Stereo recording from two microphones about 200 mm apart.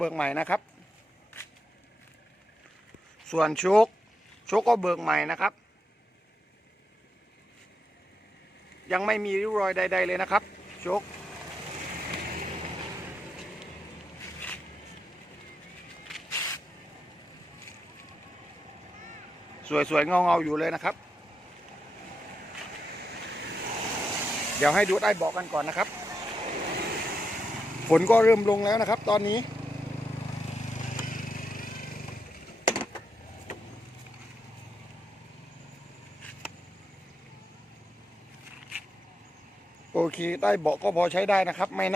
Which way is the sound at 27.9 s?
10° left (ahead or behind).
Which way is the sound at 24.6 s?
Centre (ahead or behind).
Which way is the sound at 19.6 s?
5° left (ahead or behind).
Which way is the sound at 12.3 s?
40° right (ahead or behind).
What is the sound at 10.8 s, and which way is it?
Vehicle, 10° left (ahead or behind).